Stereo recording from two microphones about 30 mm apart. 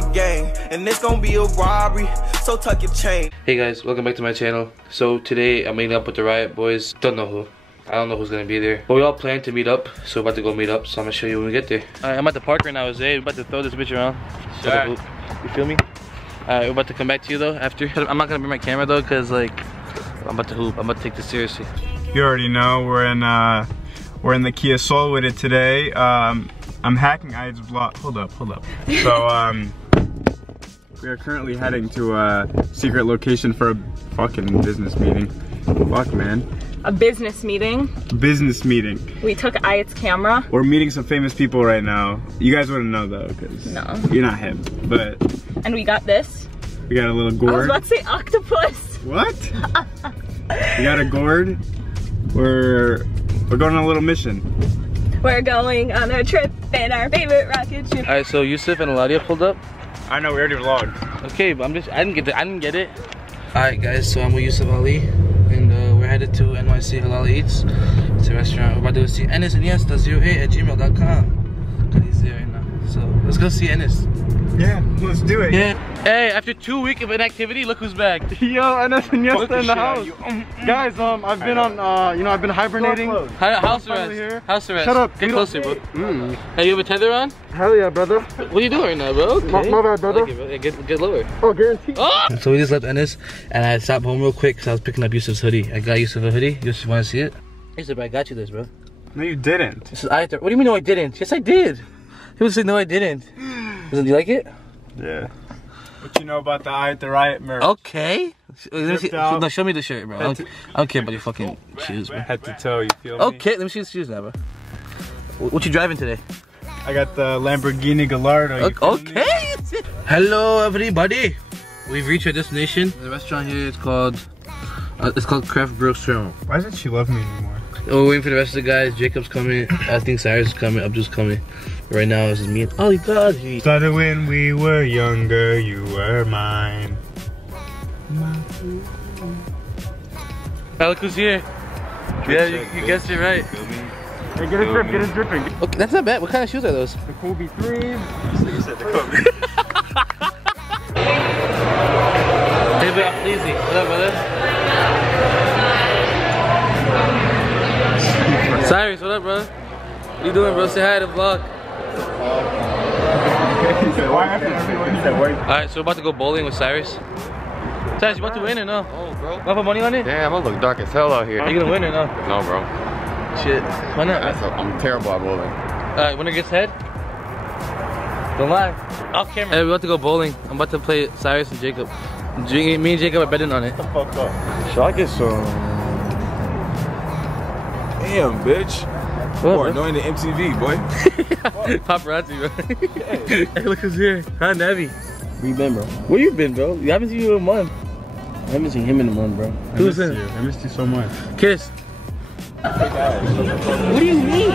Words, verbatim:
gang, and it's gonna be a robbery, so tuck your chain. Hey guys, welcome back to my channel. So today I'm meeting up with the Riot Boys. Don't know who. I don't know who's gonna be there, but we all plan to meet up, so we're about to go meet up. So I'm gonna show you when we get there. Alright, I'm at the park right now, Jose. We're about to throw this bitch around. Sure. You feel me? Alright, we're about to come back to you though after. I'm not gonna bring my camera though, cause like I'm about to hoop. I'm about to take this seriously. You already know we're in uh, we're in the Kia Soul with it today. Um, I'm hacking I's vlog. Hold up, hold up. So um, we are currently heading to a secret location for a fucking business meeting. Fuck, man. A business meeting. Business meeting. We took Ayat's camera. We're meeting some famous people right now. You guys wouldn't know though, because no. You're not him. But and we got this. We got a little gourd. I was about to say octopus. What? We got a gourd. We're we're going on a little mission. We're going on a trip in our favorite rocket ship. All right, so Yusuf and Eladia pulled up. I know, we already vlogged. Okay, but I'm just I didn't get the, I didn't get it. All right, guys. So I'm with Yusuf Ali. And uh, we're headed to N Y C Halal Eats. It's a restaurant. We're about to go see Enes Iniesta zero eight at gmail dot com. Because he's there right now. So let's go see Enes. Yeah, let's do it. Yeah. Hey, after two weeks of inactivity, look who's back. Yo, Enes Iniesta in the house. Um, Guys, um, I've been on, uh, you know, I've been hibernating. Hi, house arrest. Here. House arrest. Shut up. Get closer, bro. Mm. Hey, you have a tether on? Hell yeah, brother. What are you doing right now, bro? Okay. My, my bad, brother. Like it, bro. Yeah, get, get lower. Oh, guaranteed. Oh! So we just left Enes, and I stopped home real quick because I was picking up Yusuf's hoodie. I got Yusuf a hoodie. Yusuf, want to see it? Yusuf, I got you this, bro. No, you didn't. This is Ayat. What do you mean, no, I didn't? Yes, I did. People say, no, I didn't. Do you like it? Yeah. What you know about the Ayat the Riot merch? Okay. No, show me the shirt, bro. I don't, I don't care about your fucking shoes, bro. Head to toe, you feel me? Okay, let me see the shoes now, bro. What you driving today? I got the Lamborghini Gallardo. Okay. okay. Hello, everybody. We've reached our destination. The restaurant here is called. Uh, it's called Craft Brew Restaurant. Why doesn't she love me anymore? Oh, we're waiting for the rest of the guys. Jacob's coming. I think Cyrus is coming. Abdul's coming. Right now, it's just me and oh god. He started when we were younger. You were mine. Oh, look who's here. Yeah, you, you guessed it right. Hey, get a drip, get a dripping. Okay, that's not bad. What kind of shoes are those? The Kobe threes. You said the Kobe. Hey, bro, easy. What up, brother? Cyrus, what up, bro? What you doing, bro? Say hi to the vlog. Alright, so we're about to go bowling with Cyrus. Cyrus, you about to win or no? Oh, bro. You want to put money on it? Damn, I'm gonna look dark as hell out here. Are you gonna win or no? No, bro. Shit. Why not? That's a, I'm terrible at bowling. Alright, winner gets head? Don't lie. Off camera. Hey, we about to go bowling. I'm about to play Cyrus and Jacob. Me and Jacob are betting on it. What the fuck up? Should I get some? Damn, bitch. What, more annoying than M T V, boy. Paparazzi, bro. Hey, look who's here. Hi, Navi. Where you been, bro? Where you been, bro? You haven't seen you in a month. I haven't seen him in a month, bro. I Who's missed in? you. I missed you so much. Kiss. What do you mean?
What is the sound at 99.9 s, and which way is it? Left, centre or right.
Speech, centre.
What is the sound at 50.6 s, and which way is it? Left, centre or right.
Speech, centre.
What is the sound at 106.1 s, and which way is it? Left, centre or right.
Speech, centre.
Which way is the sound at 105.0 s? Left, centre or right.
Centre.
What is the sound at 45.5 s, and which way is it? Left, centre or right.
Speech, centre.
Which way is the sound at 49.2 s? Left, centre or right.
Centre.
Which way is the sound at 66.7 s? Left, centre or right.
Centre.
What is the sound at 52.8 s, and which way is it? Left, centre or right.
Speech, centre.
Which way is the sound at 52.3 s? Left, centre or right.
Centre.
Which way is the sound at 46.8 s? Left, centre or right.
Centre.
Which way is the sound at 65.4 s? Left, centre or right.
Centre.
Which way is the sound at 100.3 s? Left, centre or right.
Centre.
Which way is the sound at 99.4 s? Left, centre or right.
Left.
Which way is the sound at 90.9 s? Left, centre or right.
Centre.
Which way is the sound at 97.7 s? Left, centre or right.
Centre.